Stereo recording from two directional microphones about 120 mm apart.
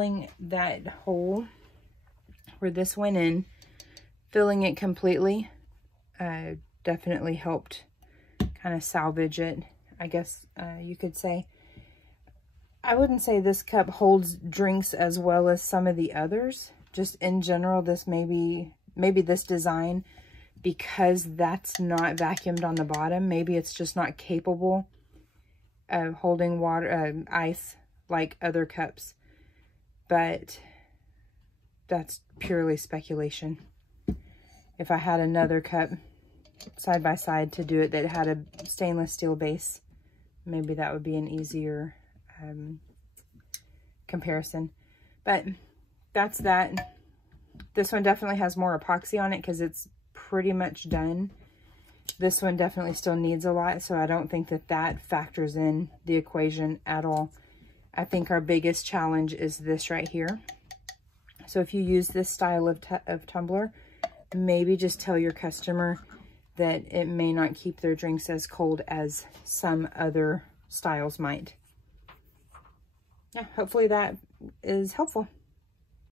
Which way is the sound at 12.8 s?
25° left (ahead or behind).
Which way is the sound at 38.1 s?
25° left (ahead or behind).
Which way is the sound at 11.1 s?
35° left (ahead or behind).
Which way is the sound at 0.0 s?
60° left (ahead or behind).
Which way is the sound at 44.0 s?
25° left (ahead or behind).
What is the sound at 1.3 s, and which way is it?
Speech, 5° left (ahead or behind).